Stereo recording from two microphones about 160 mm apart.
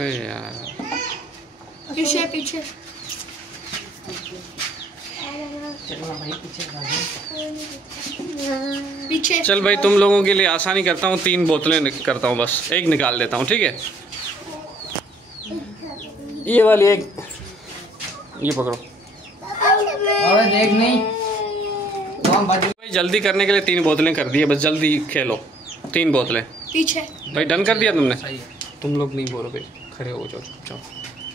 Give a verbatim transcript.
पीछे पीछे पीछे चल भाई, तुम लोगों के लिए आसानी करता हूँ, तीन बोतलें करता हूँ, बस एक निकाल देता हूँ, ठीक है। ये वाली एक, ये पकड़ो। देख नहीं भाई, जल्दी करने के लिए तीन बोतलें कर दी है, बस जल्दी खेलो। तीन बोतलें पीछे भाई, डन कर दिया तुमने? तुम लोग नहीं बोलो भाई, खड़े हो जाओ चुपचाप।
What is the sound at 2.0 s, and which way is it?
A woman's voice, 40° left (ahead or behind).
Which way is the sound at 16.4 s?
10° left (ahead or behind).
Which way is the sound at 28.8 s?
25° left (ahead or behind).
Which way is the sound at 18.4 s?
15° right (ahead or behind).